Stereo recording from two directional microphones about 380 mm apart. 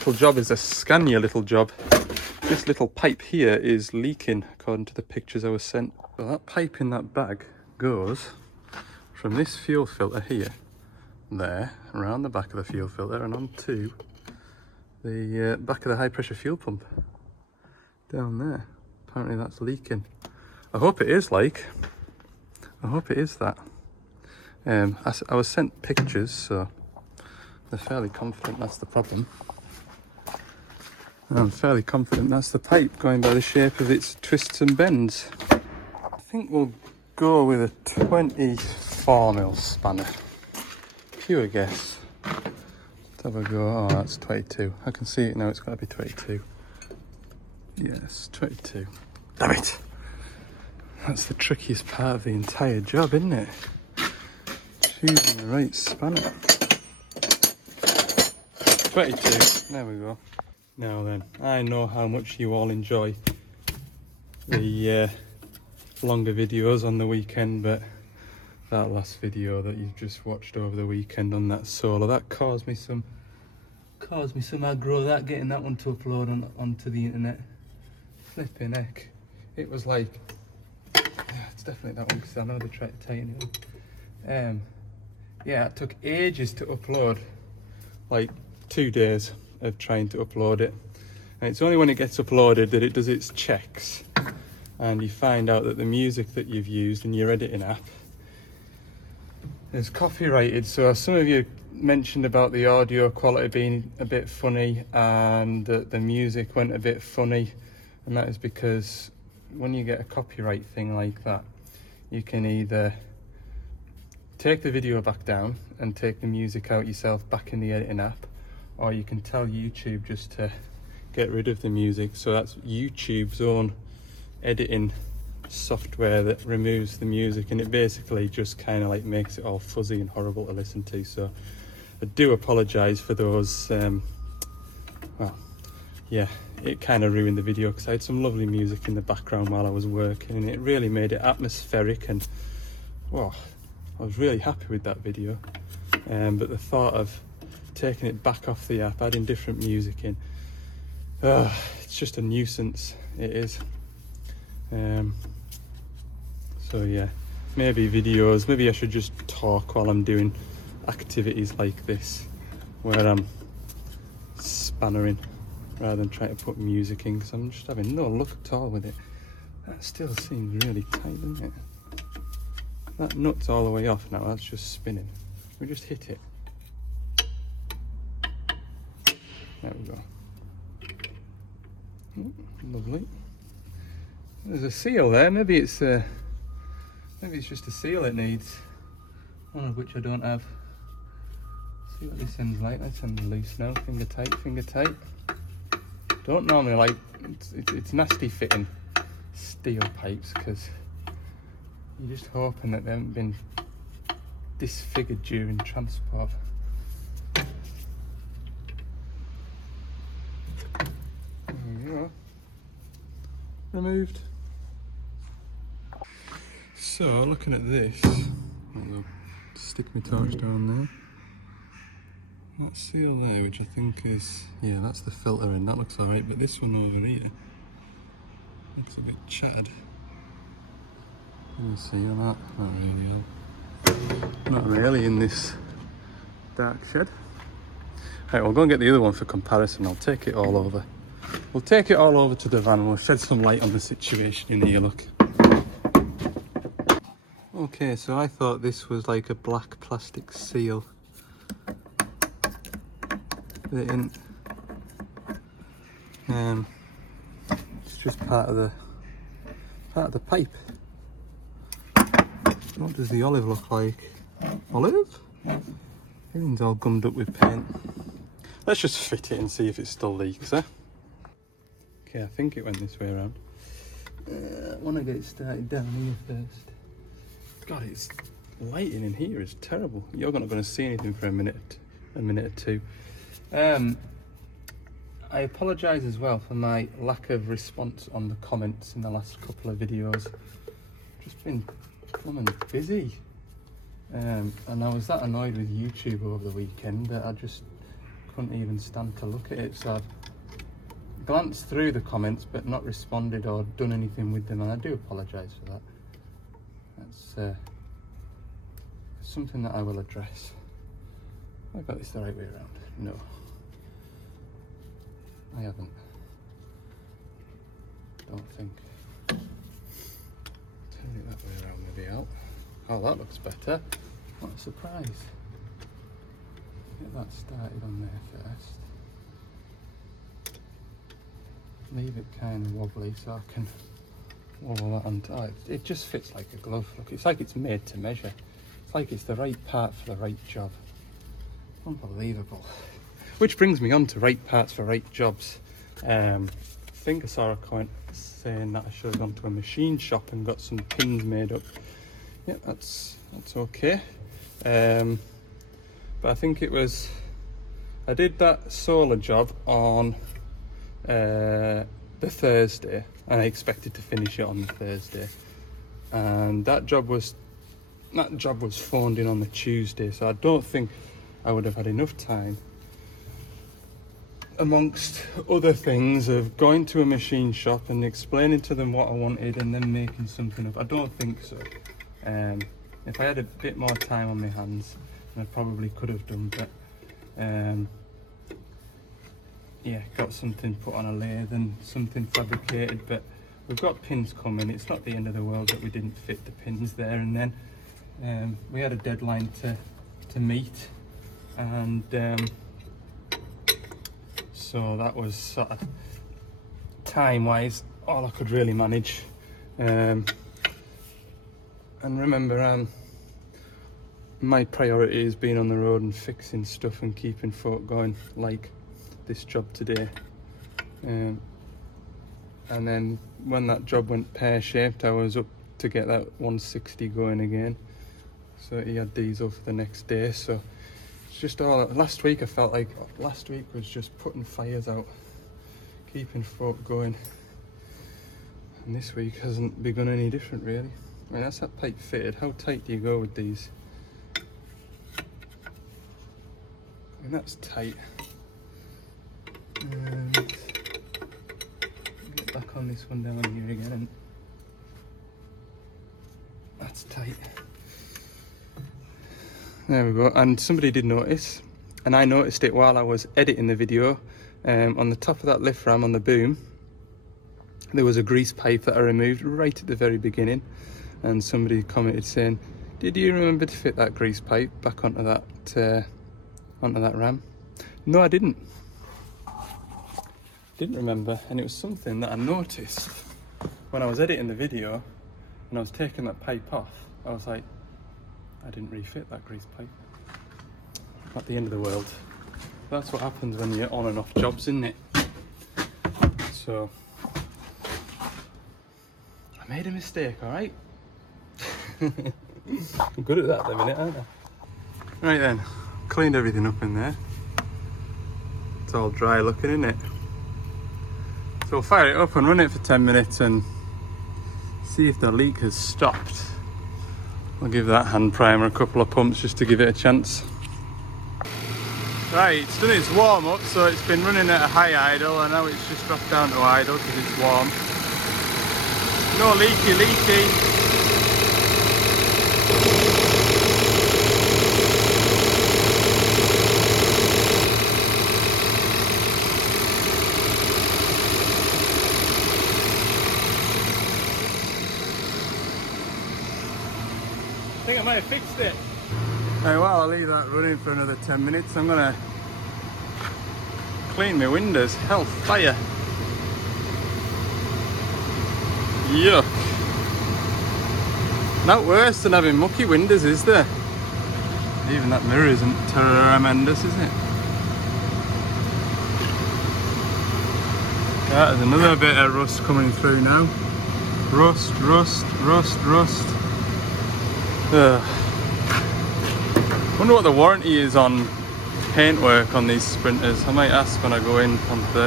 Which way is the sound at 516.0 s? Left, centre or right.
Centre.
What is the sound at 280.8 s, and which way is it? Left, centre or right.
Speech, left.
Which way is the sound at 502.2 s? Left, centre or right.
Centre.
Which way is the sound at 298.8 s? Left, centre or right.
Left.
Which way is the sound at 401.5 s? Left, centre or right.
Left.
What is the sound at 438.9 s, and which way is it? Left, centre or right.
Speech, left.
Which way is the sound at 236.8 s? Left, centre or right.
Centre.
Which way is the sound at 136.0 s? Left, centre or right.
Centre.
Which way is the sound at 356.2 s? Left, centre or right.
Left.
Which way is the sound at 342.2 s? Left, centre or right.
Left.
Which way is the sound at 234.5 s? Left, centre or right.
Centre.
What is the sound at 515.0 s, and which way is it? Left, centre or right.
Speech, right.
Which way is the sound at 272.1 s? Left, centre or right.
Left.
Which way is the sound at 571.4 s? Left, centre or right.
Centre.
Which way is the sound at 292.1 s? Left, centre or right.
Centre.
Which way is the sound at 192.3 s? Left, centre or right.
Left.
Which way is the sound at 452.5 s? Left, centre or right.
Left.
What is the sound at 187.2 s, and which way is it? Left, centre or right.
Speech, left.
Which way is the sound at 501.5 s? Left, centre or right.
Centre.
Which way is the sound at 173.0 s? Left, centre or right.
Left.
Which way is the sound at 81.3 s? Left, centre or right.
Left.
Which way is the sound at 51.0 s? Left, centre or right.
Centre.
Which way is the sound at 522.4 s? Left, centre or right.
Centre.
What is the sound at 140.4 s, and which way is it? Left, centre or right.
Speech, centre.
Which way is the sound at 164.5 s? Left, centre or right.
Left.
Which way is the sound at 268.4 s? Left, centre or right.
Centre.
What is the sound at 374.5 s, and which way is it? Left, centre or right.
Speech, left.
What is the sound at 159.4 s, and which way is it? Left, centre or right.
Speech, left.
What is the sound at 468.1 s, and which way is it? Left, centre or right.
Speech, left.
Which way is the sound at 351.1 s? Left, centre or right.
Left.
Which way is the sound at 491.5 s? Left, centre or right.
Centre.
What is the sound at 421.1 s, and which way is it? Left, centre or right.
Speech, left.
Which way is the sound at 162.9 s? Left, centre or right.
Left.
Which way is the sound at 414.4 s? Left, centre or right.
Left.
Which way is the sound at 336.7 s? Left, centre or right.
Left.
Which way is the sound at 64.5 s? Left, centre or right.
Centre.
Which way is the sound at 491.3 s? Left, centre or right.
Centre.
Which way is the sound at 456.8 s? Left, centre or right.
Left.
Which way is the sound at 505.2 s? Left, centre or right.
Centre.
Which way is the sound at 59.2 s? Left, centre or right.
Left.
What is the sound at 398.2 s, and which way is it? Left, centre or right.
Speech, centre.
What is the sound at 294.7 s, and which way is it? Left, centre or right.
Speech, centre.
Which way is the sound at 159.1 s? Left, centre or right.
Centre.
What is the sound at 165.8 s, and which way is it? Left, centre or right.
Speech, left.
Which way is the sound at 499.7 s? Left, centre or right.
Centre.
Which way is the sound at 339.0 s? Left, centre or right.
Centre.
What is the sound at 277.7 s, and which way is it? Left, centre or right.
Speech, left.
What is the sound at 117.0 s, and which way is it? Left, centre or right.
Speech, left.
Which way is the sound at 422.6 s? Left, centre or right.
Left.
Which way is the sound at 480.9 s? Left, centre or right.
Centre.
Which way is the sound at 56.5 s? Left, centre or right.
Left.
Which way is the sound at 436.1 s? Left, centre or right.
Left.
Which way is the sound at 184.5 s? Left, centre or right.
Left.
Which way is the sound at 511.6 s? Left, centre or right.
Centre.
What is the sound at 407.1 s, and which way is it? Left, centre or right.
Speech, centre.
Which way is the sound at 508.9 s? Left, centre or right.
Centre.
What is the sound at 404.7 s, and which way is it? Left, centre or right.
Speech, left.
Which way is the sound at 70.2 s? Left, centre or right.
Left.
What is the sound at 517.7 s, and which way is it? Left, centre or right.
Speech, centre.